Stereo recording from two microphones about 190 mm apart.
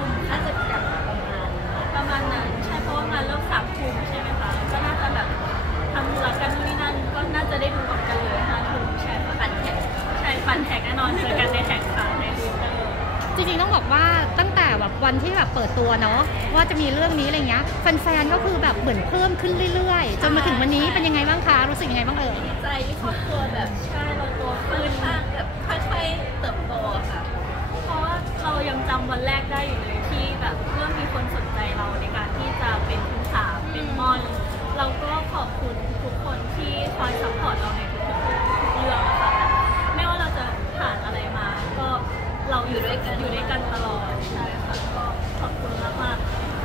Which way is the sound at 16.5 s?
45° left (ahead or behind).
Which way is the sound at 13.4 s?
35° left (ahead or behind).